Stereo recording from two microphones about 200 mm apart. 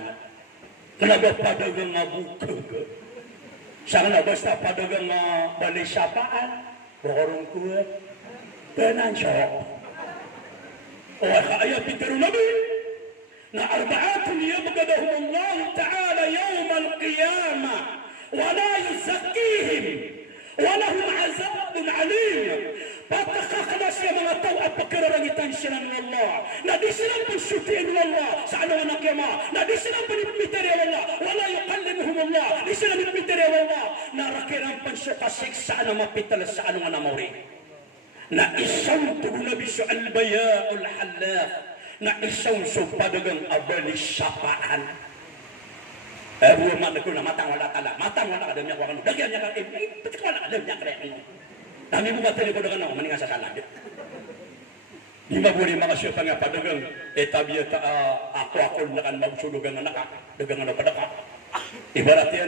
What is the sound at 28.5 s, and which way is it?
Speech, 45° right (ahead or behind).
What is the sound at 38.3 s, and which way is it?
Speech, 45° right (ahead or behind).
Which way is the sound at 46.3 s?
45° right (ahead or behind).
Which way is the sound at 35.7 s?
45° right (ahead or behind).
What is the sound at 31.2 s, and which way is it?
Speech, 45° right (ahead or behind).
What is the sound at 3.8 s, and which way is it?
A man's voice, 45° right (ahead or behind).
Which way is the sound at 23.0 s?
45° right (ahead or behind).